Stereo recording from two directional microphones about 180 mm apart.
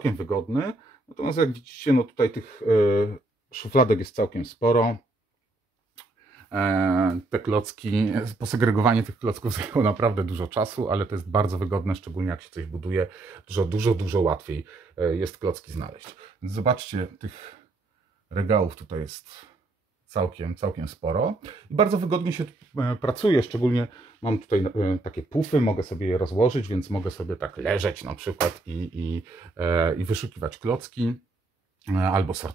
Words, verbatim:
całkiem wygodny. Natomiast jak widzicie, no tutaj tych szufladek jest całkiem sporo. Te klocki, posegregowanie tych klocków zajęło naprawdę dużo czasu, ale to jest bardzo wygodne, szczególnie jak się coś buduje, dużo, dużo, dużo łatwiej jest klocki znaleźć. Więc zobaczcie, tych regałów tutaj jest całkiem, całkiem sporo i bardzo wygodnie się pracuje, szczególnie mam tutaj takie pufy, mogę sobie je rozłożyć, więc mogę sobie tak leżeć na przykład i, i, i wyszukiwać klocki albo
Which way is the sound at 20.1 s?
30° right (ahead or behind).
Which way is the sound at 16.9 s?
30° right (ahead or behind).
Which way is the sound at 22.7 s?
25° left (ahead or behind).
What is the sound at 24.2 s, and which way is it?
Speech, 40° left (ahead or behind).